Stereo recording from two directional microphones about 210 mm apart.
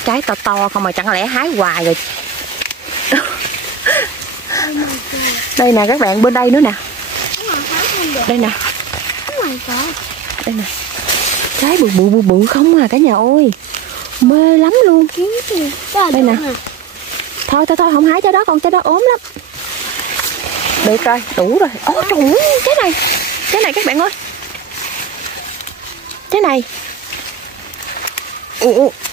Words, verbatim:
Trái to to không mà chẳng lẽ hái hoài rồi. Đây nè các bạn, bên đây nữa nè. Đây nè. Đây nè. Trái bự bự bự bự không à cả nhà ơi. Mê lắm luôn. Đây nè. Thôi thôi thôi không hái trái đó, con trái đó ốm lắm. Được rồi, đủ rồi. Ôi trời ơi, trái này. Trái này các bạn ơi. Trái này. Ủa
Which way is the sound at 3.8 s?
10° left (ahead or behind).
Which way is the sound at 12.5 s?
50° right (ahead or behind).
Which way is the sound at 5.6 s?
15° left (ahead or behind).